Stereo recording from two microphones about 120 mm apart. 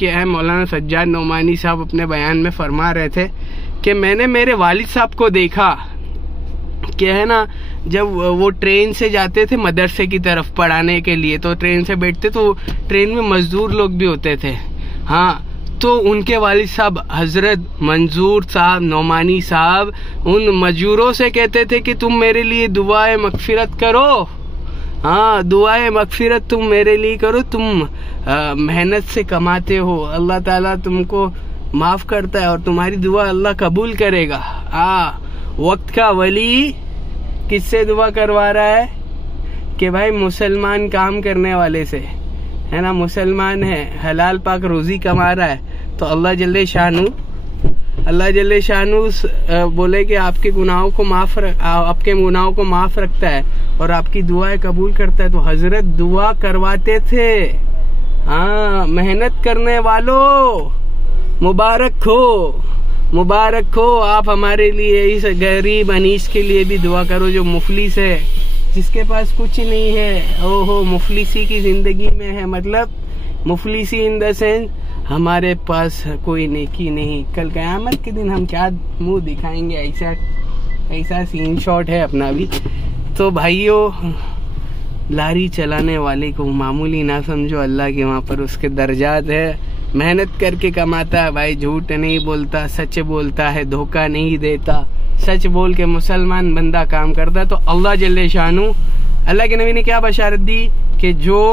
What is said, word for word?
किया है। मौलाना सज्जाद नोमानी साहब अपने बयान में फरमा रहे थे कि मैंने मेरे वालिद साहब को देखा कि है ना, जब वो ट्रेन से जाते थे मदरसे की तरफ पढ़ाने के लिए, तो ट्रेन से बैठते तो ट्रेन में मजदूर लोग भी होते थे। हाँ, तो उनके वालिद साहब हजरत मंजूर साहब नोमानी साहब उन मजदूरों से कहते थे कि तुम मेरे लिए दुआए मगफिरत करो। हाँ, दुआए मगफिरत तुम मेरे लिए करो, तुम मेहनत से कमाते हो, अल्लाह ताला तुमको माफ करता है और तुम्हारी दुआ अल्लाह कबूल करेगा। आ वक्त का वली किससे दुआ करवा रहा है कि भाई मुसलमान काम करने वाले से, है ना, मुसलमान है, हलाल पाक रोजी कमा रहा है, तो अल्लाह जल्ले शानू अल्लाह जल्ले शानू बोले कि आपके गुनाहों को माफ आपके गुनाहों को माफ रखता है और आपकी दुआएं कबूल करता है। तो हजरत दुआ करवाते थे। हाँ, मेहनत करने वालों मुबारक हो, मुबारक हो, आप हमारे लिए, इस गरीब अनीस के लिए भी दुआ करो जो मुफलिस है, जिसके पास कुछ नहीं है। ओहो, मुफलिसी की जिंदगी में है, मतलब मुफलिसी इन द सेंस हमारे पास कोई नेकी नहीं। कल क़यामत के दिन हम क्या मुंह दिखाएंगे, ऐसा ऐसा सीन शॉट है अपना भी। तो भाइयों, लारी चलाने वाले को मामूली ना समझो, अल्लाह के वहाँ पर उसके दर्जात है। मेहनत करके कमाता है भाई, झूठ नहीं बोलता, सच बोलता है, धोखा नहीं देता, सच बोल के मुसलमान बंदा काम करता है। तो अल्लाह जल्ले शानू, अल्लाह के नबी ने क्या बशारत दी कि जो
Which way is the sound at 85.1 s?
5° left (ahead or behind).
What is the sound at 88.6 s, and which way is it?
Speech, 5° right (ahead or behind).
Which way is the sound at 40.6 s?
5° left (ahead or behind).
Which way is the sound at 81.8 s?
Centre (ahead or behind).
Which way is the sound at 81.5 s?
20° left (ahead or behind).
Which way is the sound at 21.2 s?
5° right (ahead or behind).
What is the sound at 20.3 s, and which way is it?
Speech, centre (ahead or behind).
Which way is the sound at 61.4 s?
20° right (ahead or behind).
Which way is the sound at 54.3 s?
25° left (ahead or behind).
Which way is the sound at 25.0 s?
10° right (ahead or behind).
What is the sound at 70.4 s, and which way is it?
Speech, 10° left (ahead or behind).